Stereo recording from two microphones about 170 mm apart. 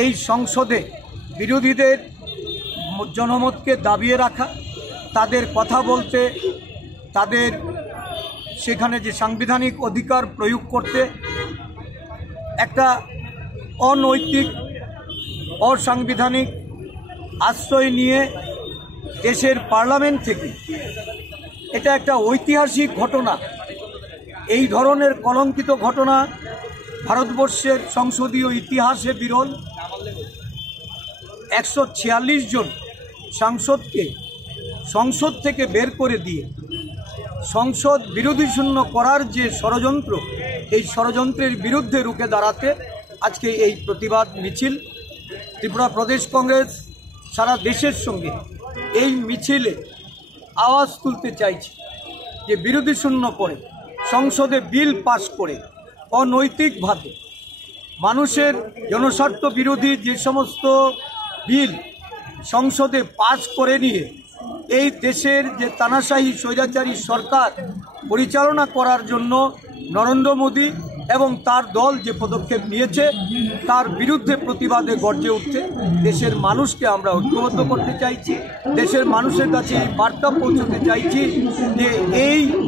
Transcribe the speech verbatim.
এই সংসদে বিরোধীদের জনমতকে দাবিয়ে রাখা, তাদের কথা বলতে, তাদের সেখানে যে সাংবিধানিক অধিকার প্রয়োগ করতে একটা অনৈতিক অসাংবিধানিক আশ্রয় নিয়ে দেশের পার্লামেন্ট থেকে, এটা একটা ঐতিহাসিক ঘটনা। এই ধরনের কলঙ্কিত ঘটনা ভারতবর্ষের সংসদীয় ইতিহাসে বিরল। একশো ছিয়াল্লিশ জন সাংসদকে সংসদ থেকে বের করে দিয়ে সংসদ বিরোধী শূন্য করার যে ষড়যন্ত্র, এই ষড়যন্ত্রের বিরুদ্ধে রুখে দাঁড়াতে আজকে এই প্রতিবাদ মিছিল। ত্রিপুরা প্রদেশ কংগ্রেস সারা দেশের সঙ্গে এই মিছিলে আওয়াজ তুলতে চাইছে যে বিরোধী শূন্য করে সংসদে বিল পাস করে অনৈতিকভাবে মানুষের জনস্বার্থ বিরোধী যে সমস্ত বিল সংসদে পাস করে নিয়ে এই দেশের যে তানাশাহী স্বৈরাচারী সরকার পরিচালনা করার জন্য নরেন্দ্র মোদী এবং তার দল যে পদক্ষেপ নিয়েছে, তার বিরুদ্ধে প্রতিবাদে গর্জে উঠতে দেশের মানুষকে আমরা ঐক্যবদ্ধ করতে চাইছি। দেশের মানুষের কাছে এই বার্তা পৌঁছতে চাইছি যে এই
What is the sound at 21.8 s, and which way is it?
Speech, 15° right (ahead or behind).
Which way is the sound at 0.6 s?
15° right (ahead or behind).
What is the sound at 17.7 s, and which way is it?
Speech, 15° right (ahead or behind).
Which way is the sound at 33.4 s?
15° right (ahead or behind).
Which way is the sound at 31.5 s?
10° right (ahead or behind).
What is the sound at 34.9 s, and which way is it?
A man's voice, 10° right (ahead or behind).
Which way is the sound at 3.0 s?
15° right (ahead or behind).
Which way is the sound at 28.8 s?
15° right (ahead or behind).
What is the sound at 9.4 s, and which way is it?
Speech, 15° right (ahead or behind).